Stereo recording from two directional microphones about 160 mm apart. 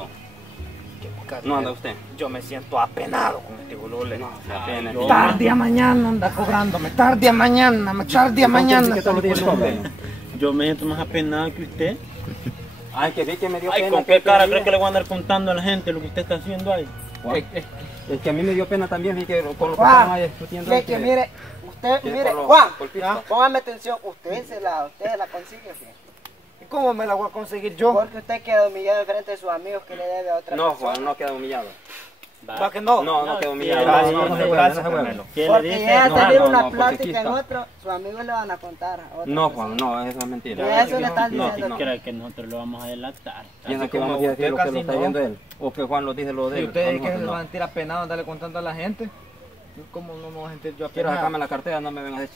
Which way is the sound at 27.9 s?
15° right (ahead or behind).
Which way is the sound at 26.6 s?
Centre (ahead or behind).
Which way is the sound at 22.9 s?
Centre (ahead or behind).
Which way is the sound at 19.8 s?
20° right (ahead or behind).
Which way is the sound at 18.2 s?
Centre (ahead or behind).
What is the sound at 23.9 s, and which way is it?
Speech, 15° right (ahead or behind).